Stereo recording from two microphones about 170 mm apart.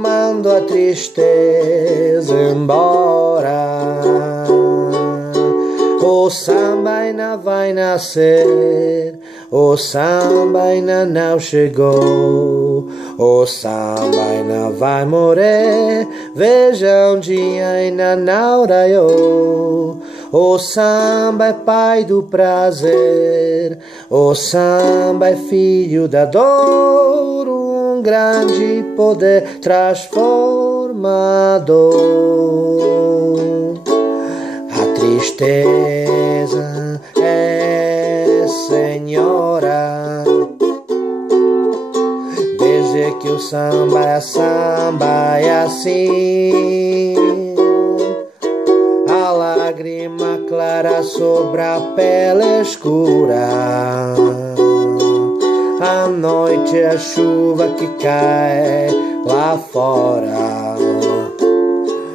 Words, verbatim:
Mando a tristeza embora, o samba ainda vai nascer, o samba ainda não chegou, o samba ainda vai morrer, veja um dia ainda não raiou. O samba é pai do prazer, o samba é filho da dor, um grande poder transformador. A tristeza é senhora, desde que o samba é samba é assim. A lágrima clara sobre a pele escura, a noite é a chuva que cai lá fora.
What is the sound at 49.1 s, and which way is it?
Music, centre (ahead or behind).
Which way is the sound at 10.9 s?
Centre (ahead or behind).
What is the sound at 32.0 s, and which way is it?
Music, 20° left (ahead or behind).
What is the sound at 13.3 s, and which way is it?
Music, centre (ahead or behind).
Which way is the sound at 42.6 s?
Centre (ahead or behind).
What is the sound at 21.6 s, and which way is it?
Music, centre (ahead or behind).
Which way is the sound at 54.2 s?
10° left (ahead or behind).